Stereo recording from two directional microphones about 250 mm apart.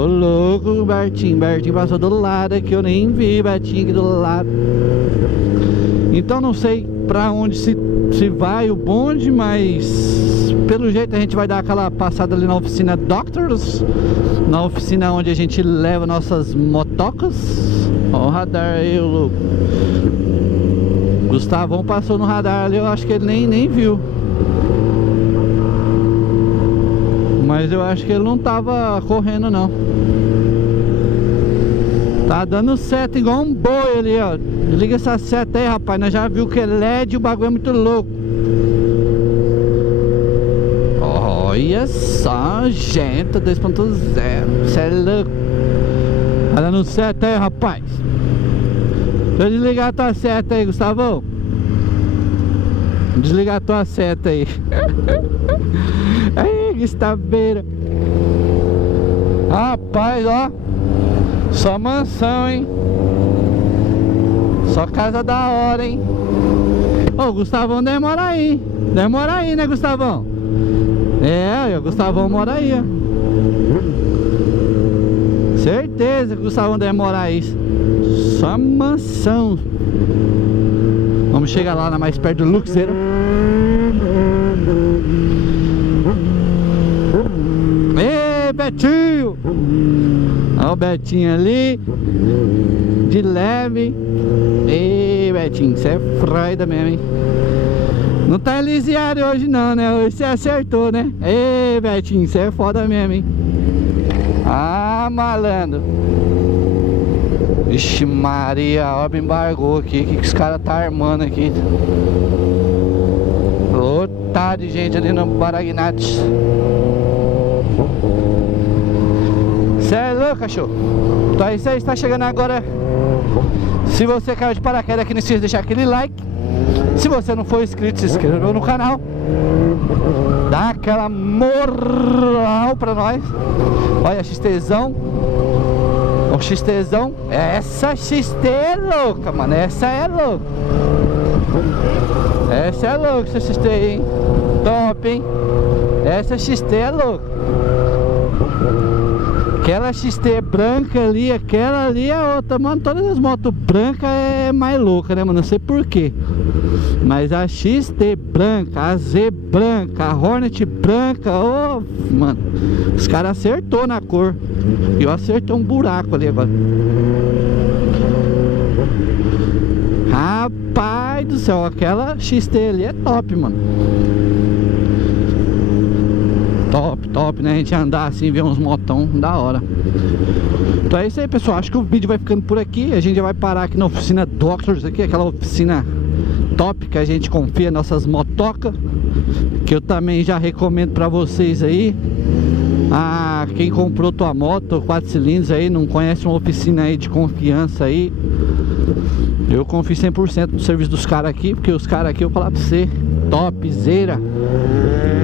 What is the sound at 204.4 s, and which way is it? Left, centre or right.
Vehicle, centre.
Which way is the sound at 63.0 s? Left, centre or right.
Left.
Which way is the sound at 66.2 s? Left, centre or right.
Centre.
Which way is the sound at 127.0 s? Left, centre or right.
Centre.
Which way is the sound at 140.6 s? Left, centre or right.
Centre.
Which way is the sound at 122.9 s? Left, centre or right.
Centre.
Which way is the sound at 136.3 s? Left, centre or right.
Centre.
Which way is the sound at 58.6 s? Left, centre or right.
Left.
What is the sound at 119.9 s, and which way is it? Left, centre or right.
Speech, centre.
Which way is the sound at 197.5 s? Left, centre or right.
Centre.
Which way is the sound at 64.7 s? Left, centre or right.
Centre.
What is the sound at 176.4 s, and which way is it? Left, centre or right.
Speech, centre.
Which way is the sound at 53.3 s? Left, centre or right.
Centre.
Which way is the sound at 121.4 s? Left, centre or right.
Centre.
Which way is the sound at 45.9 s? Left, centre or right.
Centre.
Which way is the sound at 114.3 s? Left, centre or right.
Centre.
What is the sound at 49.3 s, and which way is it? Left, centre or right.
Speech, centre.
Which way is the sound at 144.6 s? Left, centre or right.
Centre.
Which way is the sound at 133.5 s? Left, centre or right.
Centre.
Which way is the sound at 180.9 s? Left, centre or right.
Centre.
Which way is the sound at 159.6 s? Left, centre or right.
Centre.